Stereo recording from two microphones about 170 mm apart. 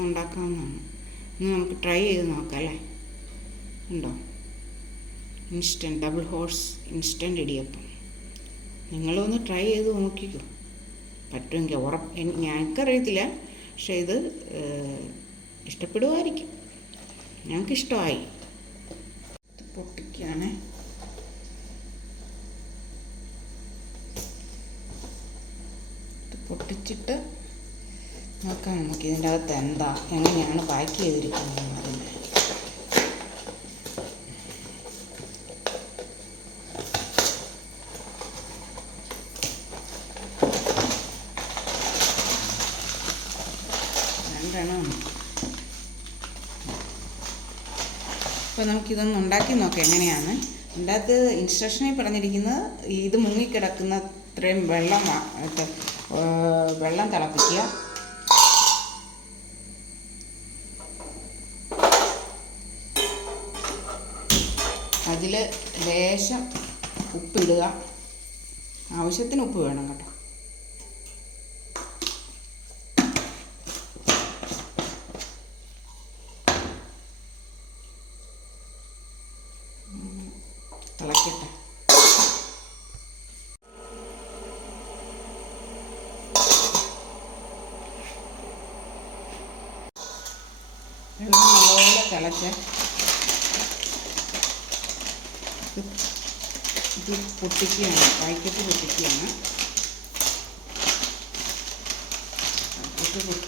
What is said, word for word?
ഉണ്ടാക്കാവുന്നതാണ്. ഇന്ന് നമുക്ക് ട്രൈ ചെയ്ത് നോക്കാം അല്ലേ. ഉണ്ടോ, instant double horse instant idiyappam. നിങ്ങളൊന്ന് ട്രൈ ചെയ്ത് നോക്കിക്കോ, പറ്റുമെങ്കിൽ. ഉറപ്പ് ഞങ്ങൾക്കറിയത്തില്ല, പക്ഷേ ഇത് ഇഷ്ടപ്പെടുമായിരിക്കും. ഞങ്ങൾക്കിഷ്ടമായി. പൊട്ടിക്കുകയാണ്. ഇത് പൊട്ടിച്ചിട്ട് നോക്കാം നമുക്ക് ഇതിൻ്റെ അകത്ത് എന്താ, എങ്ങനെയാണ് പാക്ക് ചെയ്തിരിക്കുന്നത് അതിന്. രണ്ടെണ്ണം. അപ്പോൾ നമുക്കിതൊന്ന് ഉണ്ടാക്കി നോക്കാം എങ്ങനെയാണ്. ഇതിൻ്റെ ഇൻസ്ട്രക്ഷനിൽ പറഞ്ഞിരിക്കുന്നത് ഇത് മുങ്ങിക്കിടക്കുന്ന ഇത്രയും വെള്ളം വെള്ളം തിളപ്പിക്കുക, അതിൽ ലേശം ഉപ്പിടുക. ആവശ്യത്തിന് ഉപ്പ് വേണം കേട്ടോ. തിളക്കട്ടെ. വെള്ളം നല്ലപോലെ തിളച്ച് ഇത് പൊട്ടിക്കുകയാണ്, പാക്കറ്റ് പൊട്ടിക്കുകയാണ്. പാക്കറ്റ് പൊട്ടി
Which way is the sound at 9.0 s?
70° left (ahead or behind).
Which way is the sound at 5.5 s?
75° left (ahead or behind).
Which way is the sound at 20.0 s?
70° left (ahead or behind).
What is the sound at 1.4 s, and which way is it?
A woman's voice, 75° left (ahead or behind).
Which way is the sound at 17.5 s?
70° left (ahead or behind).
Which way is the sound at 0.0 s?
85° left.